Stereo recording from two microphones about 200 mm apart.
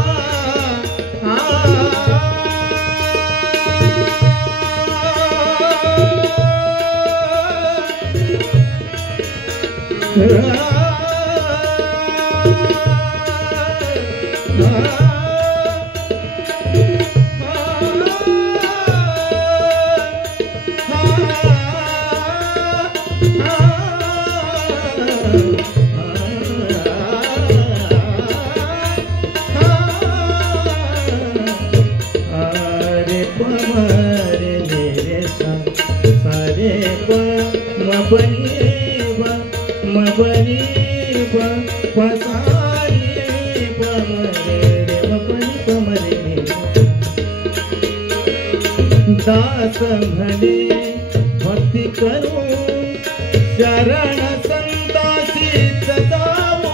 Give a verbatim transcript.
दास म्हणे भक्ती करू शरण संतासी जाऊ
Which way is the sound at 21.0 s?
50° right (ahead or behind).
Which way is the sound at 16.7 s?
50° right (ahead or behind).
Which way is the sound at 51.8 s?
50° right (ahead or behind).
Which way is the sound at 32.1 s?
50° right (ahead or behind).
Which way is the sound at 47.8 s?
50° right (ahead or behind).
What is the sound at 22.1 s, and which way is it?
Music, 50° right (ahead or behind).